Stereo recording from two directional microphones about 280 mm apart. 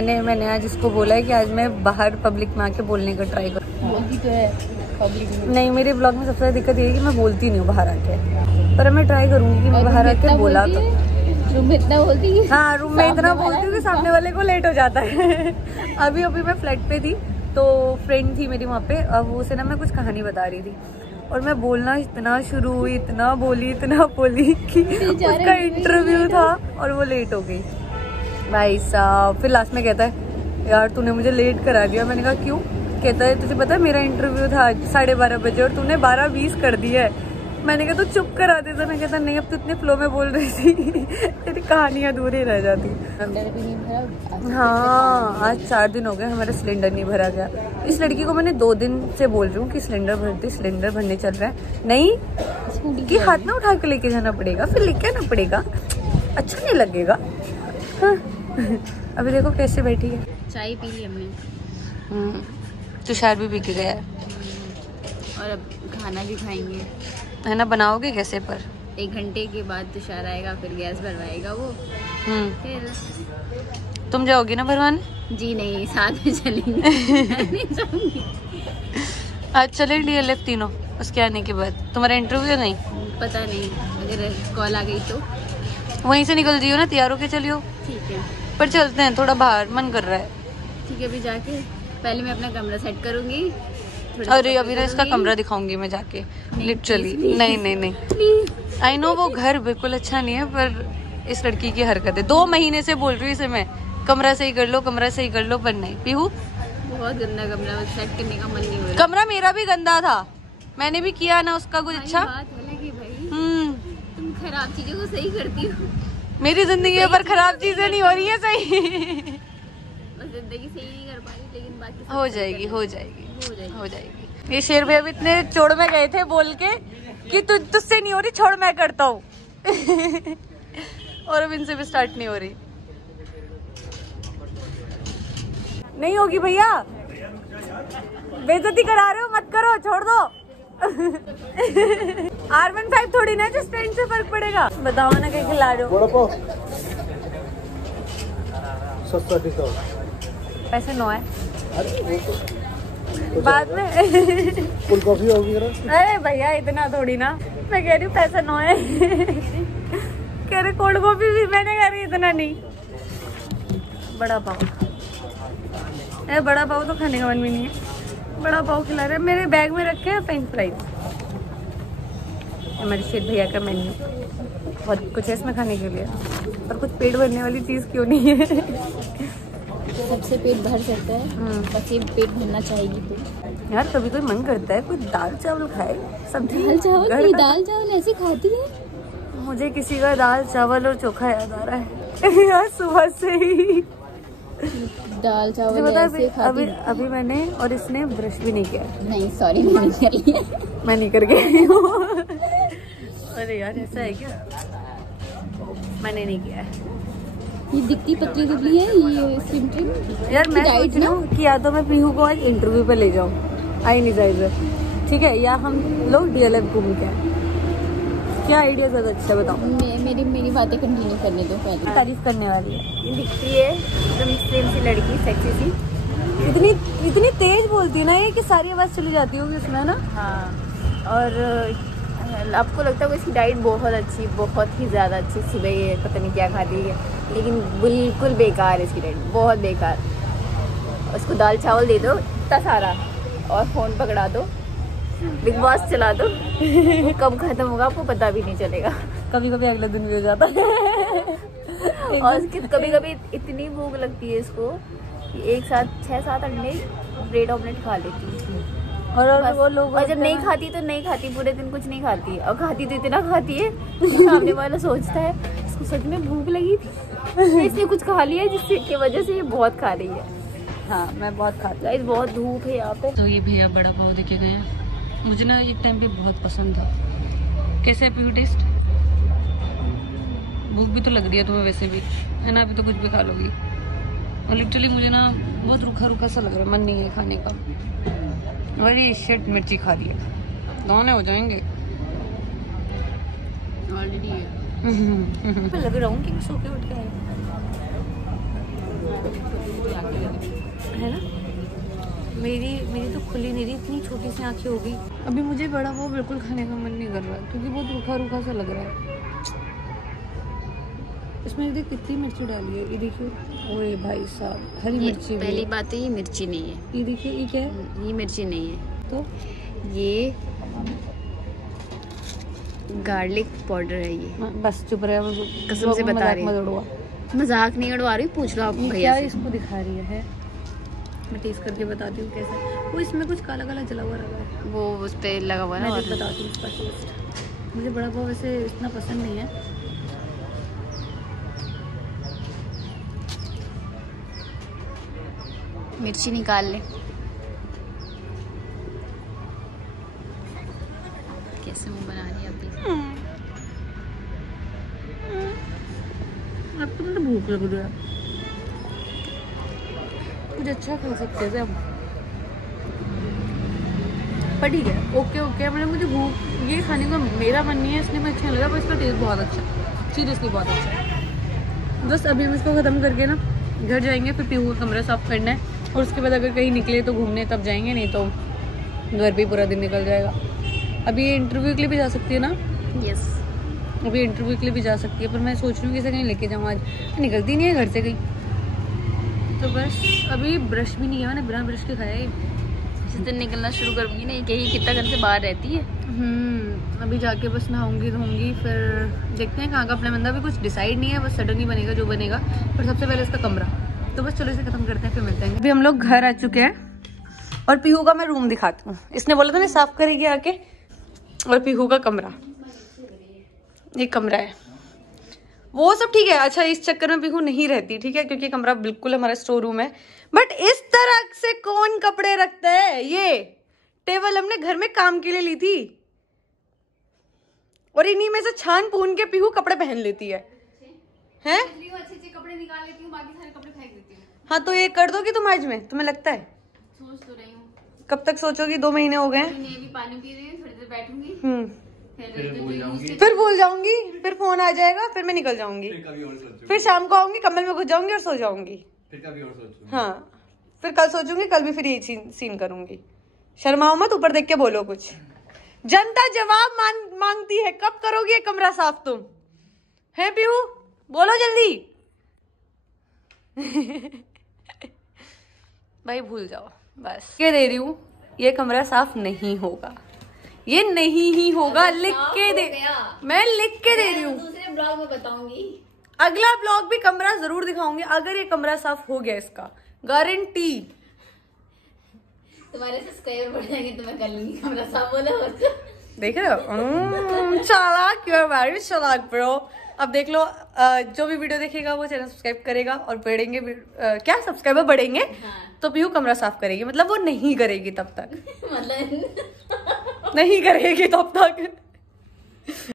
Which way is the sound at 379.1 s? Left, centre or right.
Centre.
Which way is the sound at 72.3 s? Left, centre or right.
Centre.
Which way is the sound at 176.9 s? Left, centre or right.
Centre.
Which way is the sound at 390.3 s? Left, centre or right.
Centre.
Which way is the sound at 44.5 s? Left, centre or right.
Centre.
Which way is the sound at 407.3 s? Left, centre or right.
Centre.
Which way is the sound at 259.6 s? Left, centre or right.
Centre.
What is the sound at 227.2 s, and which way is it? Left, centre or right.
Speech, centre.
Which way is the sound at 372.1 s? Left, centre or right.
Centre.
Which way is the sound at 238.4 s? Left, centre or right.
Centre.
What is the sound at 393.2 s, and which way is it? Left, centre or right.
Speech, centre.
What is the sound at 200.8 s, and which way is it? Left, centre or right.
A woman's voice, centre.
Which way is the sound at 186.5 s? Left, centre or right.
Right.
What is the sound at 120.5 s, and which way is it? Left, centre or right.
A woman's voice, centre.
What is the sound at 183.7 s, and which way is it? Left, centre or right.
A woman's voice, centre.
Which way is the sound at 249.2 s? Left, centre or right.
Centre.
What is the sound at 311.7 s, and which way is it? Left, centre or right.
Speech, centre.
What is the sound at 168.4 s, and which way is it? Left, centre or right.
Speech, centre.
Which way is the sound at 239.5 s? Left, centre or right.
Centre.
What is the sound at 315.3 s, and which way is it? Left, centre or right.
A woman's voice, centre.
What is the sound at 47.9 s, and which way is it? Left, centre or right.
A woman's voice, centre.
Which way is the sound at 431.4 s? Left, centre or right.
Centre.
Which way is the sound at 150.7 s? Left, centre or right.
Centre.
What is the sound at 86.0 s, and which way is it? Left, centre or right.
A woman's voice, centre.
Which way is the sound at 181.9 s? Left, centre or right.
Centre.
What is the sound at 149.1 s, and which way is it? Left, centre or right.
Speech, centre.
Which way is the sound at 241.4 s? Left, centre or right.
Centre.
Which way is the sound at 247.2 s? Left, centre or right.
Centre.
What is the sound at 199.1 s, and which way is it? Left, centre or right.
Speech, centre.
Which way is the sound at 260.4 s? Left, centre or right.
Centre.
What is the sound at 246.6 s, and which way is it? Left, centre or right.
Speech, left.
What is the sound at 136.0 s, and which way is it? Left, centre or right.
A woman's voice, centre.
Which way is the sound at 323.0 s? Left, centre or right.
Centre.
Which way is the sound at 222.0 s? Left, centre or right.
Centre.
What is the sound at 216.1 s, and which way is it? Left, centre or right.
Speech, centre.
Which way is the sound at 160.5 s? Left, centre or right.
Centre.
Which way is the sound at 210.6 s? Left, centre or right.
Centre.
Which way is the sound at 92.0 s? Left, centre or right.
Centre.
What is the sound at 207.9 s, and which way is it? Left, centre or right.
Speech, centre.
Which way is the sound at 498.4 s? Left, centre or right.
Left.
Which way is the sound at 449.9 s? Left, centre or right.
Centre.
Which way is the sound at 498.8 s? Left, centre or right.
Left.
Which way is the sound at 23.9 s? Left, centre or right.
Centre.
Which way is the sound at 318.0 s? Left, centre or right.
Centre.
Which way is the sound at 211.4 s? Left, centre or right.
Centre.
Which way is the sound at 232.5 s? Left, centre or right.
Centre.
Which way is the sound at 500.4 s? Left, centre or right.
Centre.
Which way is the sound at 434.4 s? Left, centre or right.
Centre.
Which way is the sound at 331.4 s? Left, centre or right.
Centre.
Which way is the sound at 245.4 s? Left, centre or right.
Centre.